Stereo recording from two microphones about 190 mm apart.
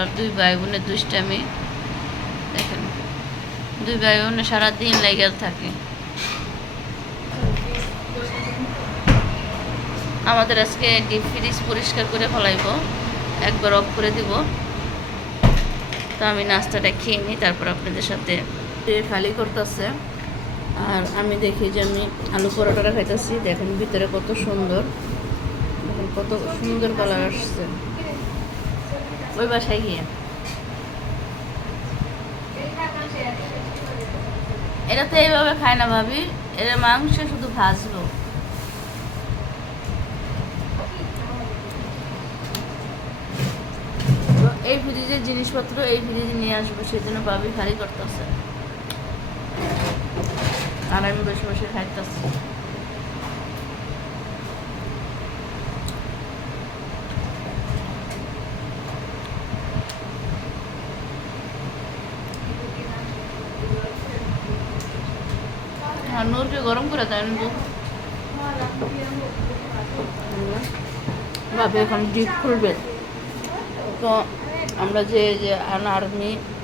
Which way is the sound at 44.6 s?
15° left (ahead or behind).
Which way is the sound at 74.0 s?
10° left (ahead or behind).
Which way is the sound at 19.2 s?
5° left (ahead or behind).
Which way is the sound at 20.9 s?
20° left (ahead or behind).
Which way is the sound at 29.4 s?
5° left (ahead or behind).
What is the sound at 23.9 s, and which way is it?
A woman's voice, 10° left (ahead or behind).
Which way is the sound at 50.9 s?
10° left (ahead or behind).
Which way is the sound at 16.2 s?
5° right (ahead or behind).